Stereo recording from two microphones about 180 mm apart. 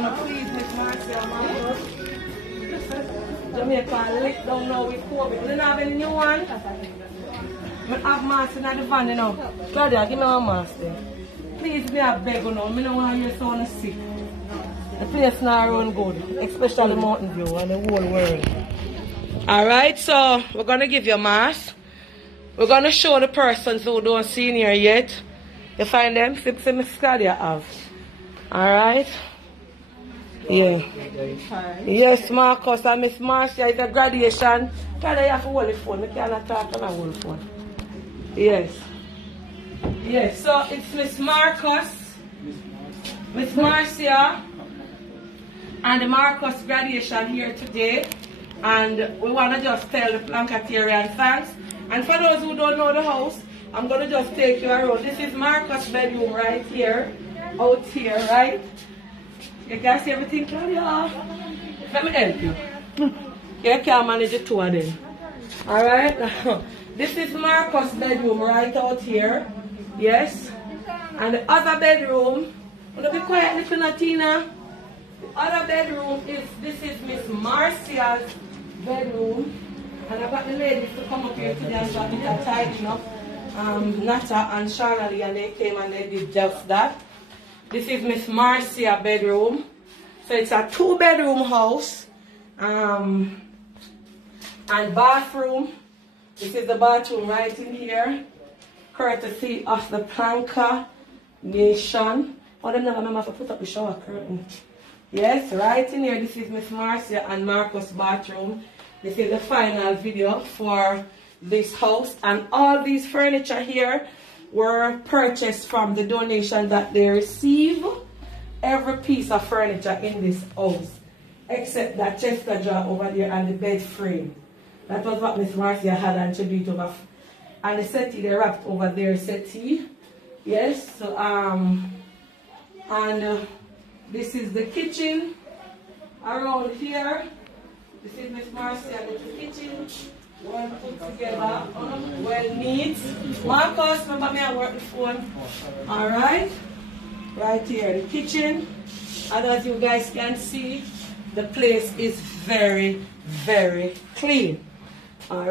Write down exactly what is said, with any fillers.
Please, Miss Marcel, my Jamaica lick down now with COVID. You don't have any new one? I have mask in the van, you know. Claudia, give me a mask there. Please, me a beg you now. I don't want your son sick. The place now run good, especially Mountain View and the whole world. Alright, so we're going to give you a mask. We're going to show the persons who don't see in here yet. You find them? See, see Miss Claudia have. Alright? Yeah. Yes, Marcus and Miss Marcia is a graduation. Claudia, you have to hold the phone. I cannot talk on a hold the phone. Yes. Yes, so it's Miss Marcus, Miss Marcia, and the Marcus graduation here today. And we want to just tell the Blancatarian thanks. And for those who don't know the house, I'm going to just take you around. This is Marcus' bedroom right here, out here, right? You can see everything, Claudia? Let me help you. You can manage the two of them. Alright? This is Marcus' bedroom right out here. Yes. And the other bedroom, want to be quiet, little Natina? The other bedroom is, this is Miss Marcia's bedroom. And I got the ladies to come up here today and got it tidying up. Um, Nata and Shanalee, and they came and they did just that. This is Miss Marcia bedroom. So it's a two bedroom house. Um, and bathroom. This is the bathroom right in here. Courtesy of the Planka Nation. Oh, them never remember to put up the shower curtain. Yes, right in here. This is Miss Marcia and Marcus' bathroom. This is the final video for this house. And all these furniture here were purchased from the donation that they receive. Every piece of furniture in this house, except that chester jar over there and the bed frame. That was what Miss Marcia had and she did over. And the settee, they wrapped over there, settee. Yes, so, um, and uh, this is the kitchen around here. This is Miss Marcia with the kitchen. Well put together, well neat. Marcus, remember me, I work the phone. Alright. Right here, the kitchen. And as you guys can see, the place is very, very clean. Alright.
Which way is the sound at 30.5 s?
35° left (ahead or behind).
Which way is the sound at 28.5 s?
20° left (ahead or behind).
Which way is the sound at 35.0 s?
Centre (ahead or behind).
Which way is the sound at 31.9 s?
20° left (ahead or behind).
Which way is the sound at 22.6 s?
Centre (ahead or behind).